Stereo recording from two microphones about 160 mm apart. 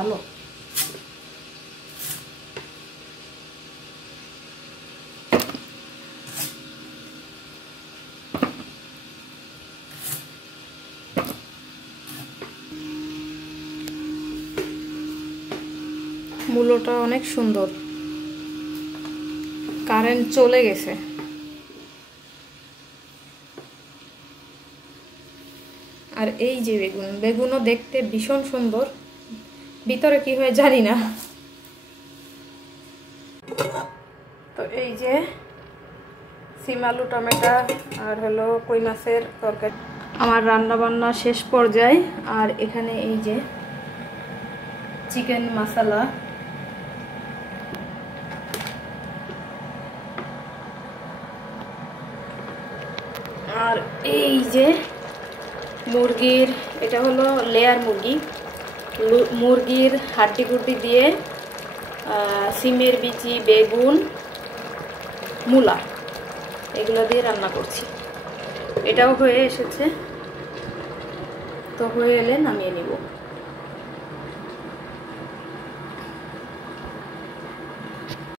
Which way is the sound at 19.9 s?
5° right (ahead or behind).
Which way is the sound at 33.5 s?
Centre (ahead or behind).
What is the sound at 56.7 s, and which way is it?
Speech, 15° left (ahead or behind).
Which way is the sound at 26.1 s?
5° right (ahead or behind).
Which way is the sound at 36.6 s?
20° left (ahead or behind).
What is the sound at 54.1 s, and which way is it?
Speech, 15° left (ahead or behind).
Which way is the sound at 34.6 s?
20° left (ahead or behind).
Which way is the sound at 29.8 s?
Centre (ahead or behind).